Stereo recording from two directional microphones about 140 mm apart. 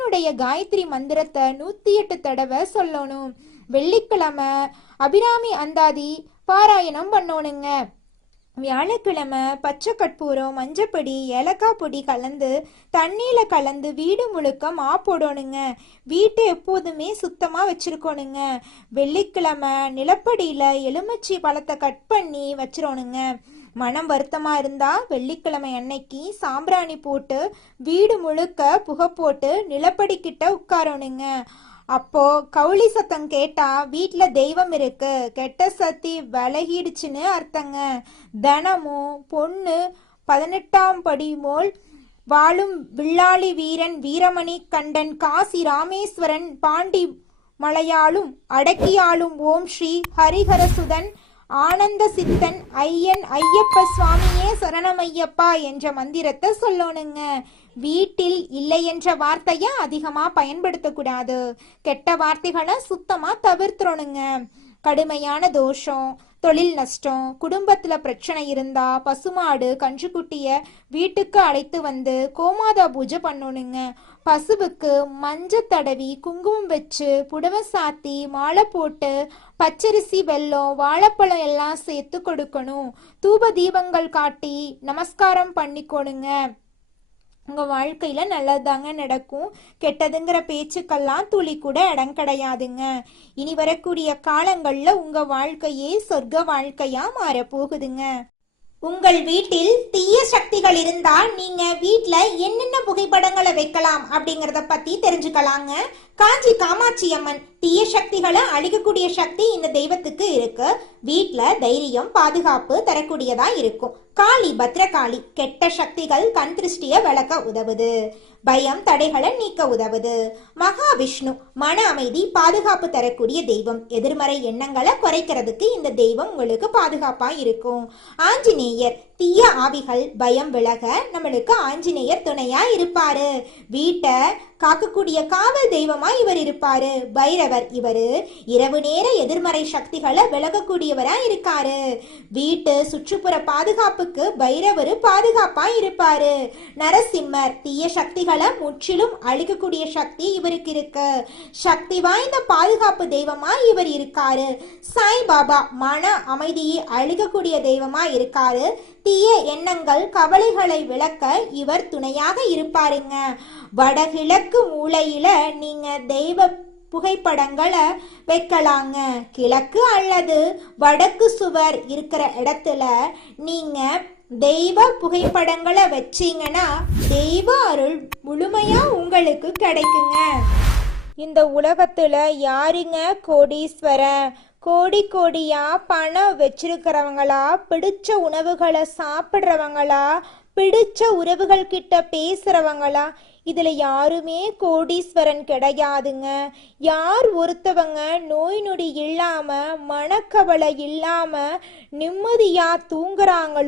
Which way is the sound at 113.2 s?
45° left (ahead or behind).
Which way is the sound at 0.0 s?
35° left (ahead or behind).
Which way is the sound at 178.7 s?
55° left (ahead or behind).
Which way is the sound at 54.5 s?
40° left (ahead or behind).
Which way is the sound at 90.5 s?
40° left (ahead or behind).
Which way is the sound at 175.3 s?
50° left (ahead or behind).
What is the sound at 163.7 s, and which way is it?
A woman's voice, 35° left (ahead or behind).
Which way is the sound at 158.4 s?
40° left (ahead or behind).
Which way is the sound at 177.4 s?
35° left (ahead or behind).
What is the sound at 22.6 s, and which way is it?
Speech, 35° left (ahead or behind).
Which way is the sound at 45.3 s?
35° left (ahead or behind).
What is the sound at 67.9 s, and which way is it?
A woman's voice, 40° left (ahead or behind).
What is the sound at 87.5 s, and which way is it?
A woman's voice, 35° left (ahead or behind).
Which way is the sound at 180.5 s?
Centre (ahead or behind).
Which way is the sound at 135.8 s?
45° left (ahead or behind).